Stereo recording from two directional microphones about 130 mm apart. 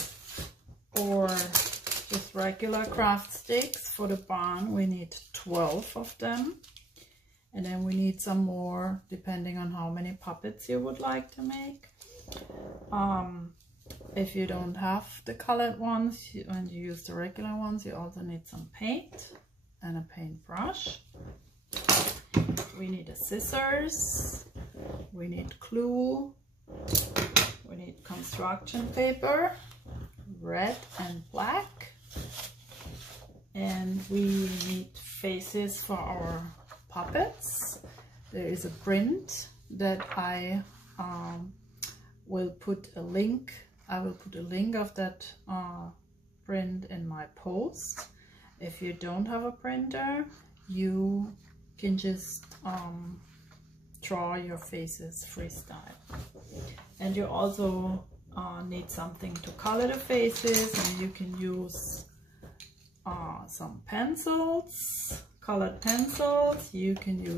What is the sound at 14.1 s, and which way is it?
Speech, 15° left (ahead or behind).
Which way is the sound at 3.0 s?
20° left (ahead or behind).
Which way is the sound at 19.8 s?
20° left (ahead or behind).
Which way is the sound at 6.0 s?
5° right (ahead or behind).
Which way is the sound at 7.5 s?
15° left (ahead or behind).